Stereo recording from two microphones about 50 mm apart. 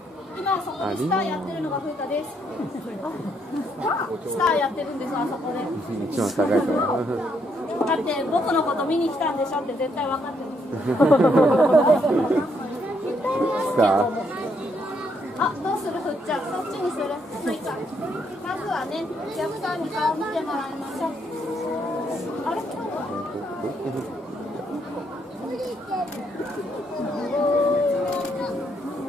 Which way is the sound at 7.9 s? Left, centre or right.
Left.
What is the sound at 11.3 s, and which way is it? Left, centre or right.
Speech, centre.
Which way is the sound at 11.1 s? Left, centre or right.
Centre.